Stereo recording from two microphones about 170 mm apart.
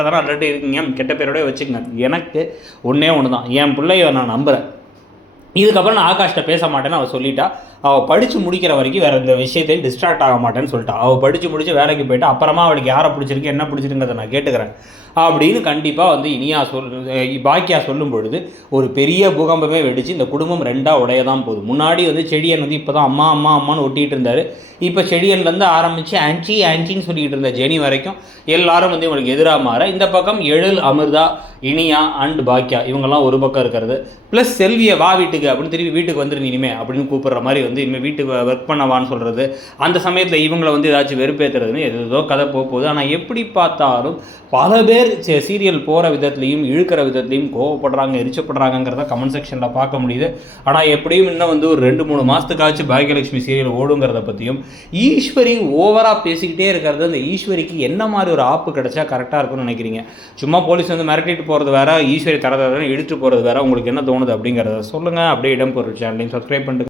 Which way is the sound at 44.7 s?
20° right (ahead or behind).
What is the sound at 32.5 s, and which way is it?
Speech, 30° right (ahead or behind).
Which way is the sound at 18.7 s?
35° right (ahead or behind).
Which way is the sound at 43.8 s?
10° right (ahead or behind).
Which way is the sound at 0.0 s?
5° left (ahead or behind).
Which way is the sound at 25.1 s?
35° right (ahead or behind).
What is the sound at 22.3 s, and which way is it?
A man's voice, 15° right (ahead or behind).